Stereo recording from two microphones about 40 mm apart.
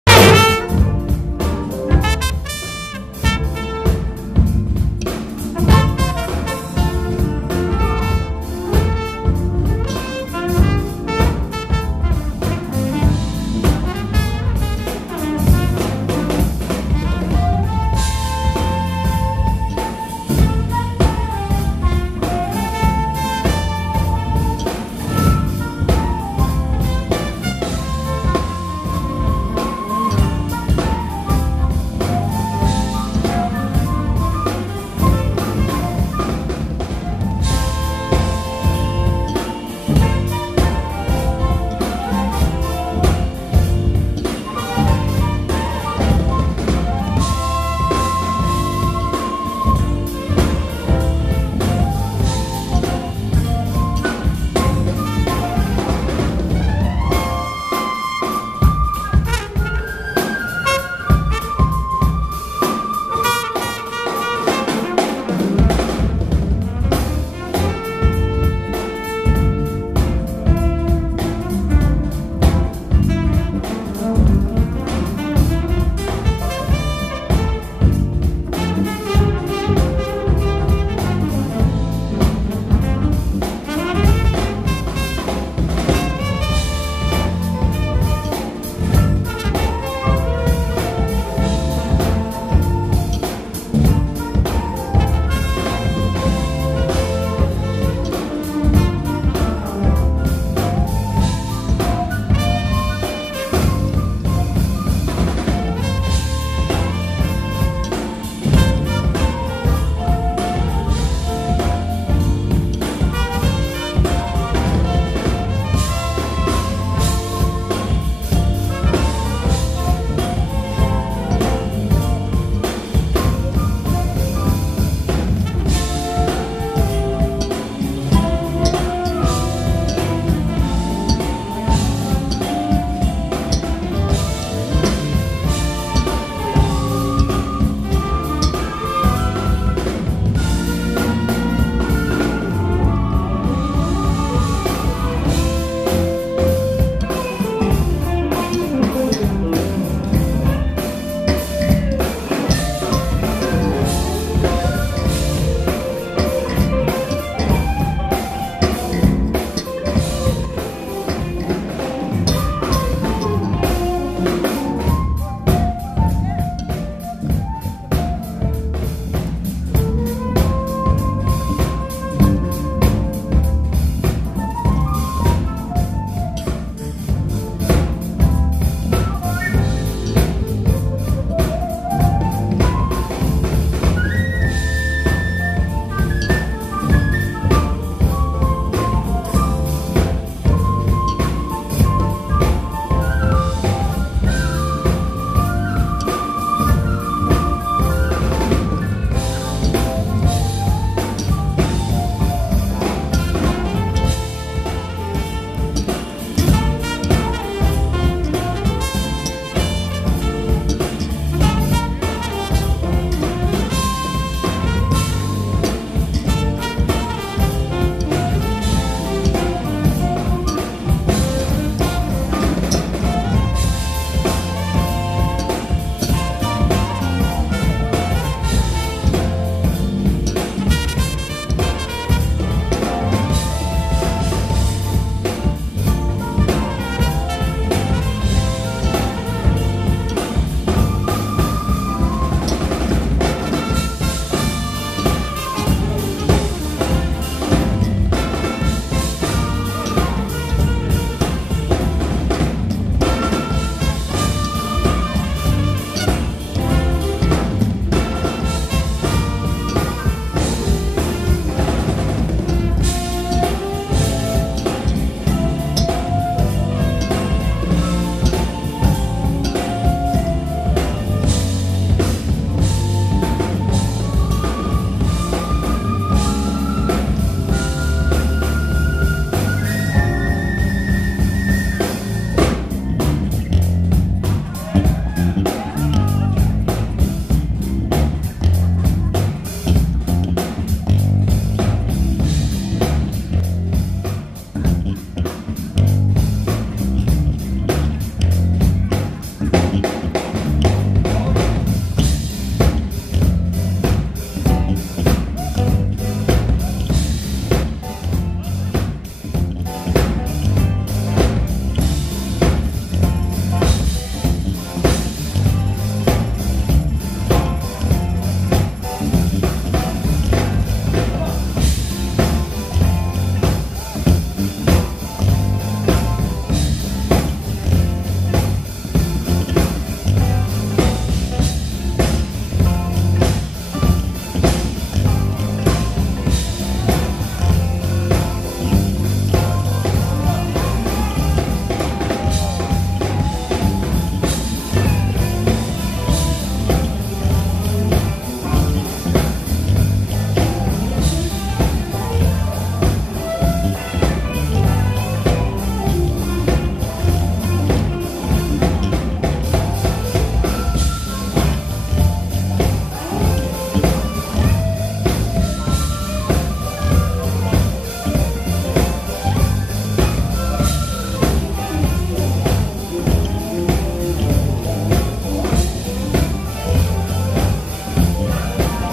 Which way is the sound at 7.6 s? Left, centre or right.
Centre.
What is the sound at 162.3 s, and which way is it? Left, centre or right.
Music, right.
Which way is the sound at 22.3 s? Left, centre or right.
Centre.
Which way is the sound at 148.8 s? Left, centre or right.
Right.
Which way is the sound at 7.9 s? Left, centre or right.
Centre.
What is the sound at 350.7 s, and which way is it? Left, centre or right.
Music, right.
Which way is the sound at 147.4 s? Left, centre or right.
Right.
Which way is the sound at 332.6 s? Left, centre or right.
Right.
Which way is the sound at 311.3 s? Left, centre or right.
Centre.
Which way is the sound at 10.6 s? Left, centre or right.
Centre.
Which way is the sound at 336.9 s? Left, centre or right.
Centre.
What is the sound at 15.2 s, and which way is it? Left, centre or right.
Music, centre.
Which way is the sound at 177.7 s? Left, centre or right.
Right.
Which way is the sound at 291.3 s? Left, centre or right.
Right.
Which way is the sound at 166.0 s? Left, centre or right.
Right.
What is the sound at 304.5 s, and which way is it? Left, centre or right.
Music, right.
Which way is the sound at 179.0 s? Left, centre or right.
Right.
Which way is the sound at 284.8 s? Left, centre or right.
Right.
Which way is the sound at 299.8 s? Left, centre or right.
Right.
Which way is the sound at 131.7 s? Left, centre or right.
Right.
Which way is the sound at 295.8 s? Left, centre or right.
Right.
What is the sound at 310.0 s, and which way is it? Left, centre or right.
Music, centre.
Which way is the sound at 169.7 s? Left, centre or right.
Right.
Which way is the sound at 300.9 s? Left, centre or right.
Right.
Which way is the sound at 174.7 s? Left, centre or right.
Right.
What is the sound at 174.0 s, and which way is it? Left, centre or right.
Music, right.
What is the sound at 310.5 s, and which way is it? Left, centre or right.
Music, right.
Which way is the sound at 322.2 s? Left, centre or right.
Right.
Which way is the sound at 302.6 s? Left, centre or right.
Right.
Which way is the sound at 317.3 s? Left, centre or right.
Right.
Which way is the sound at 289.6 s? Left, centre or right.
Right.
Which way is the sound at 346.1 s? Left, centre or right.
Right.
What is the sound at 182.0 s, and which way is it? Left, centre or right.
Music, right.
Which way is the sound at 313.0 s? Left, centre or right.
Right.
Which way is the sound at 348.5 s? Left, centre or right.
Right.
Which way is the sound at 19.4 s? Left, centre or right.
Right.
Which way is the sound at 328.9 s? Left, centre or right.
Right.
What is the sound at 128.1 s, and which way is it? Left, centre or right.
Music, centre.